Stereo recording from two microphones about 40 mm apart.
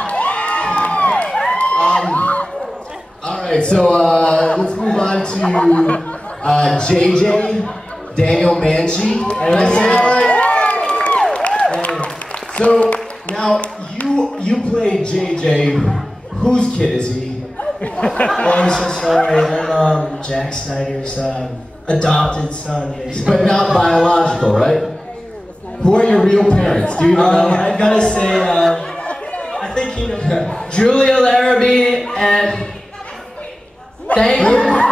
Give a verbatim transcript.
all right, so uh, let's move on to uh, J J, Daniel Manchi. Did I say that right? So now you you play J J. Whose kid is he? Oh, I'm so sorry. I'm um, Jack Snyder's um, adopted son, basically. But not biological, right? Who are your real parents? Do you know? Um, I've got to say, uh, I think you know. Julia Larrabee and thank you.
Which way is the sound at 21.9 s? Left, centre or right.
Centre.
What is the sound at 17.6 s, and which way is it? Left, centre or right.
A man's voice, left.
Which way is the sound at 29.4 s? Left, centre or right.
Centre.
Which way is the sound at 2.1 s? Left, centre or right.
Left.